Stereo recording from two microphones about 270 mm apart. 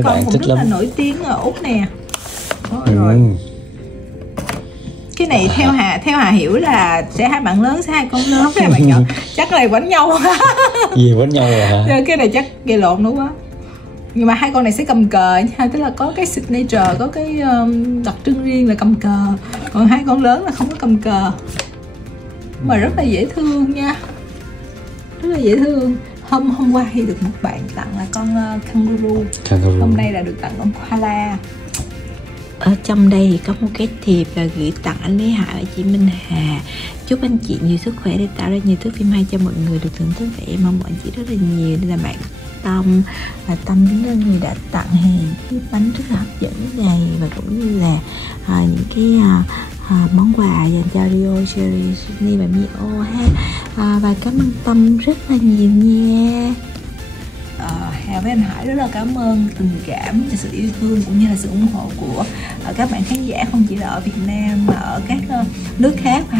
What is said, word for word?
Con cũng rất lắm. Là nổi tiếng ở Úc nè. Ừ. Rồi. Cái này theo Hà theo Hà hiểu là sẽ hai bạn lớn sẽ hai con lớn hai bạn nhỏ. Chắc cái này quánh nhau. Gì quánh nhau rồi hả? Cái này chắc gây lộn nữa quá. Nhưng mà hai con này sẽ cầm cờ nha, tức là có cái signature, có cái um, đặc trưng riêng là cầm cờ. Còn hai con lớn là không có cầm cờ. Mà rất là dễ thương nha. Rất là dễ thương. Hôm hôm qua thì được một bạn tặng là con uh, kangaroo. kangaroo. Hôm nay là được tặng con koala. Ở trong đây thì có một cái thiệp là gửi tặng anh Lý Hải và chị Minh Hà. Chúc anh chị nhiều sức khỏe để tạo ra nhiều thước phim hay cho mọi người được thưởng thức. Vậy em mong mọi chị rất là nhiều. Đây là bạn Tâm, và Tâm chính là người đã tặng hàng cái bánh rất là hấp dẫn này, và cũng như là à, những cái à, à, món quà dành cho Rio, Cherry, Sydney và Mio ha. À, và cảm ơn Tâm rất là nhiều nha. À, Hà với anh Hải rất là cảm ơn tình cảm, sự yêu thương cũng như là sự ủng hộ của uh, các bạn khán giả không chỉ là ở Việt Nam mà ở các uh, nước khác.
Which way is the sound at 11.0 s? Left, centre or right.
Centre.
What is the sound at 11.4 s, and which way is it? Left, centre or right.
Speech, centre.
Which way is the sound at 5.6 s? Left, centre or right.
Centre.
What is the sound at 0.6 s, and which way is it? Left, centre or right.
Speech, centre.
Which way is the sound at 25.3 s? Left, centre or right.
Centre.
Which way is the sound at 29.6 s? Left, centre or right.
Centre.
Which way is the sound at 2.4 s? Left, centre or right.
Centre.